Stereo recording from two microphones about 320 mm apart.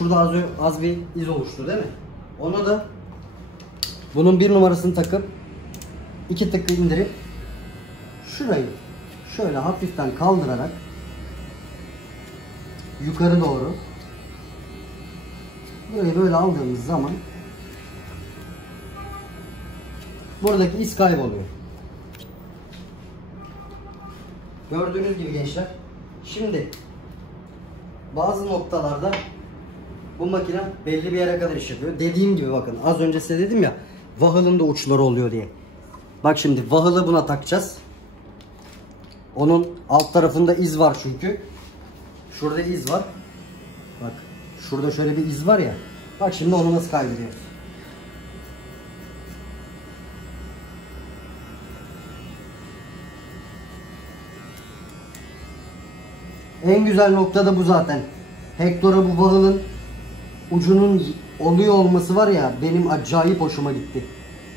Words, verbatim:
Burada az, az bir iz oluştu değil mi? Onu da bunun bir numarasını takıp iki tık indirip şurayı şöyle hafiften kaldırarak yukarı doğru burayı böyle aldığımız zaman buradaki iz kayboluyor. Gördüğünüz gibi gençler. Şimdi bazı noktalarda bu makine belli bir yere kadar iş yapıyor. Dediğim gibi bakın az önce size dedim ya vahılın da uçları oluyor diye. Bak şimdi vahılı buna takacağız. Onun alt tarafında iz var çünkü. Şurada iz var. Bak şurada şöyle bir iz var ya. Bak şimdi onu nasıl kaydırıyoruz. En güzel nokta da bu zaten. Hector'a bu vahılın ucunun oluyor olması var ya benim acayip hoşuma gitti.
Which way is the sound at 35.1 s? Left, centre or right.
Centre.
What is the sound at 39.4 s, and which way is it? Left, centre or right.
A man's voice, centre.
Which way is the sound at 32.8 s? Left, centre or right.
Left.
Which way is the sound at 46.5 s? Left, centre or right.
Centre.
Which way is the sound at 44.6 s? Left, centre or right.
Centre.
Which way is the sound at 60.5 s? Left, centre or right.
Centre.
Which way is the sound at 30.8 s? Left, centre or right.
Centre.